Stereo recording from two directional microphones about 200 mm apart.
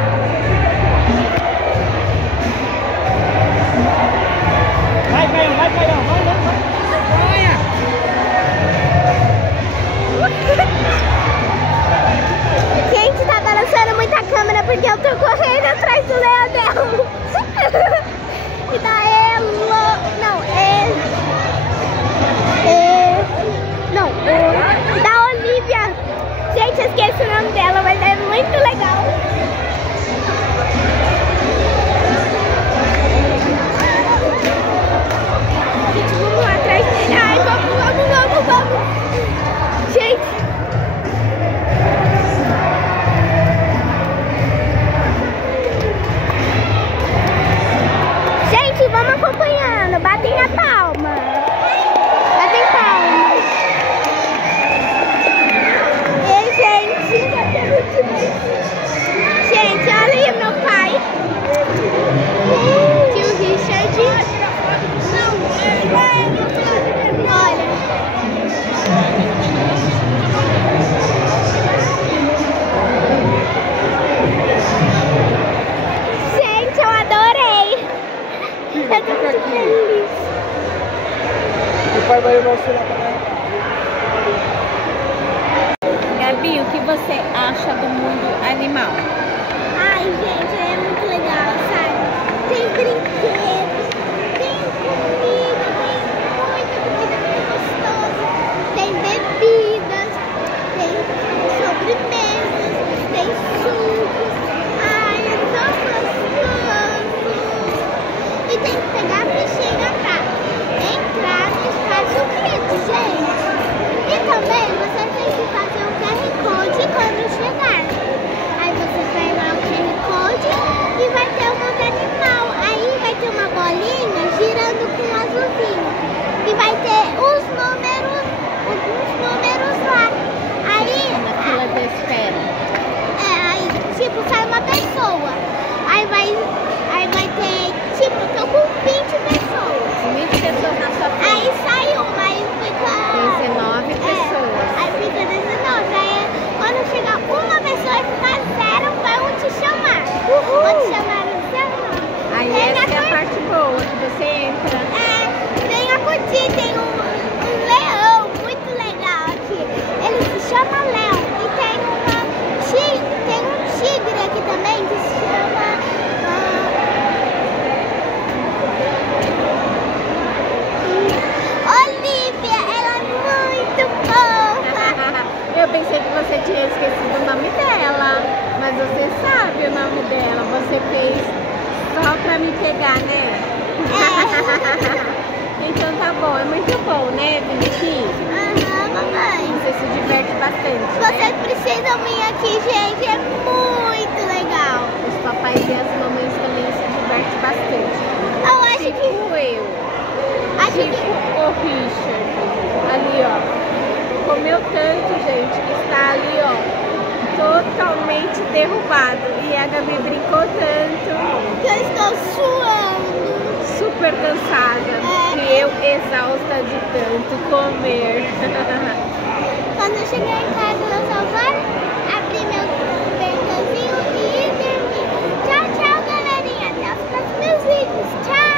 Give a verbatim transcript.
Gente, tá balançando muito a câmera porque eu tô correndo atrás do Leonel. E da Elo... Não, é... é... Não, o... da Olivia. Gente, eu esqueci o nome dela, mas é muito legal. Gente, vamos lá atrás. Ai, vamos, vamos, vamos, vamos. Gente. Gente, vamos acompanhando. Batem na palma. Batem palma. E, gente. Gente, olha aí meu pai. Tio Richard. Olha. Gente, eu adorei. Eu tô muito feliz. O pai vai emocionar pra lá. Gabi, o que você acha do mundo animal? Ai, gente, é muito legal, sabe? Tem brinquedos, tem comida, tem muita comida muito gostosa, tem bebidas, tem sobremesas, tem sucos. Ai, é tão gostoso. E tem que pegar a fichinha pra entrar no Espaço Kids, gente. E também você tem que fazer o Q R Code quando chegar. Aí você vai lá o Q R Code e vai ter um mundo animal. Aí vai ter uma bolinha girando com um azulzinho. E vai ter os números, os números lá. Aí... na fila de espera. É, aí tipo, sai uma pessoa. Aí vai, aí vai ter, tipo, eu tô com vinte pessoas. vinte pessoas na sua frente. Aí sai uma, aí fica... dezenove pessoas. É, aí fica dezenove. Aí quando chegar uma pessoa e ficar zero, vão te chamar. Uhul. Vão te chamar no seu nome. Aí tem essa a é a parte boa, que você entra. É, tem a curtir, tem um, um leão muito legal aqui. Ele se chama Leão. E tem, uma, tem um tigre aqui também que se chama... Olivia, ela é muito fofa. Eu pensei que você tinha esquecido o nome dela, mas você sabe o nome dela. Você fez só pra me pegar, né? É. Então tá bom, é muito bom, né, vir aqui? Aham, mamãe. Você se diverte bastante. Vocês né? precisam vir aqui, gente, é muito legal. Os papais e as mamães também se divertem bastante. Eu acho tipo que... eu. Acho tipo que... o Richard. Ali, ó. Comeu tanto, gente, que está ali, ó, totalmente derrubado. E a Gabi brincou tanto que eu estou suando. Super cansada. É. E eu exausta de tanto comer. Quando eu chegar em casa, eu só vou abrir meu bengazinho e dormir. Tchau, tchau, galerinha. Até os próximos vídeos. Tchau.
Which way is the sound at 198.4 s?
15° right (ahead or behind).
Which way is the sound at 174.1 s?
5° left (ahead or behind).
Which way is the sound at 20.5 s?
10° left (ahead or behind).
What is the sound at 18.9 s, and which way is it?
Child singing, 15° left (ahead or behind).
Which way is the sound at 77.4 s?
10° left (ahead or behind).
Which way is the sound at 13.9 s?
10° left (ahead or behind).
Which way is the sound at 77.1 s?
Centre (ahead or behind).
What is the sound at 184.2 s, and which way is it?
Chatter, 15° left (ahead or behind).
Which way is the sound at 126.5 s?
5° right (ahead or behind).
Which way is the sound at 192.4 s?
Centre (ahead or behind).